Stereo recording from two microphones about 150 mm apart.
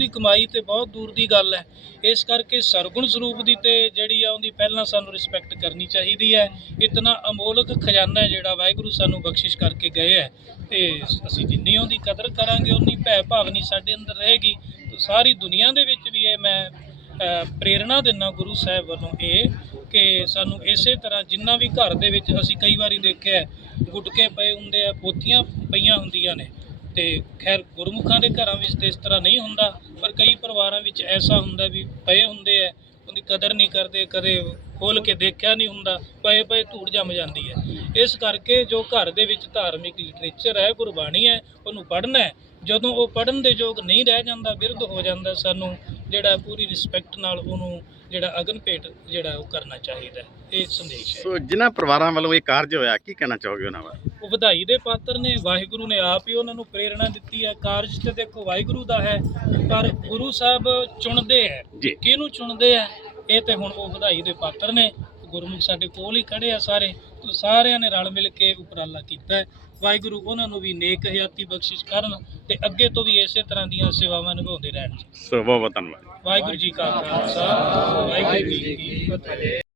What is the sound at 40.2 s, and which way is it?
Speech, centre (ahead or behind).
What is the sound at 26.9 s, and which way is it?
A man's voice, 60° left (ahead or behind).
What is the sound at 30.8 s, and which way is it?
Speech, 70° left (ahead or behind).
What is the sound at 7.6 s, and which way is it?
Speech, 50° left (ahead or behind).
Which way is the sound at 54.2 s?
Centre (ahead or behind).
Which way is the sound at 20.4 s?
Centre (ahead or behind).